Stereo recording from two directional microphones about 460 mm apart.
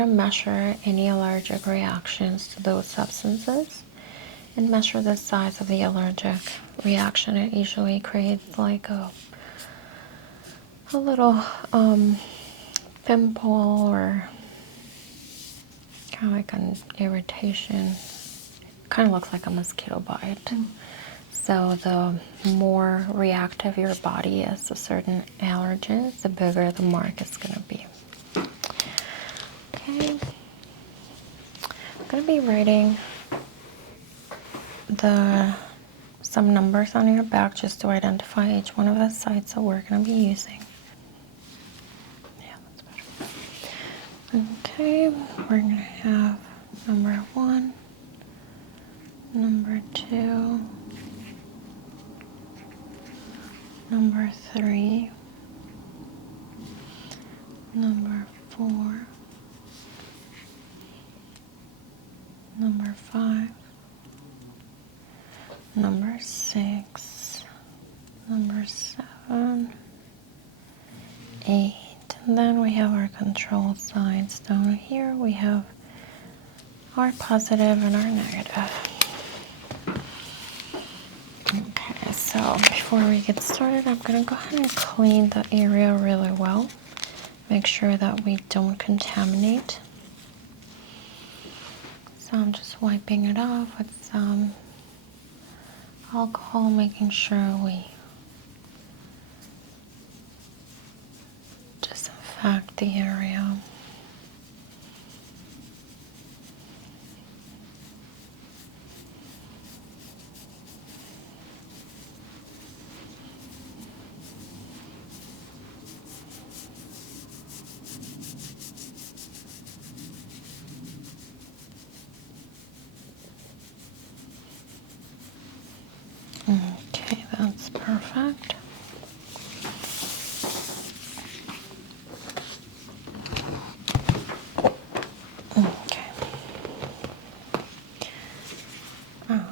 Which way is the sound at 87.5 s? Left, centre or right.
Right.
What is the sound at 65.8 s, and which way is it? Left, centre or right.
Whispering, right.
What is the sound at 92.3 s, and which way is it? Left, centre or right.
Speech, right.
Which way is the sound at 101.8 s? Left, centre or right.
Right.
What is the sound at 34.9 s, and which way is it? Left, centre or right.
Speech, right.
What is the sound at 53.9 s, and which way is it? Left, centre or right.
Speech, right.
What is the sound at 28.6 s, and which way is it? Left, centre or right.
Typing, right.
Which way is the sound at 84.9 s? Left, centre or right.
Right.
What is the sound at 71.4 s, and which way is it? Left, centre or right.
Speech, right.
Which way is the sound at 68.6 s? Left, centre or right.
Right.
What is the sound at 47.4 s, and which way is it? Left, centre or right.
Speech, right.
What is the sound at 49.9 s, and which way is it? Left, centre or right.
Speech, right.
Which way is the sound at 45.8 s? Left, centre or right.
Right.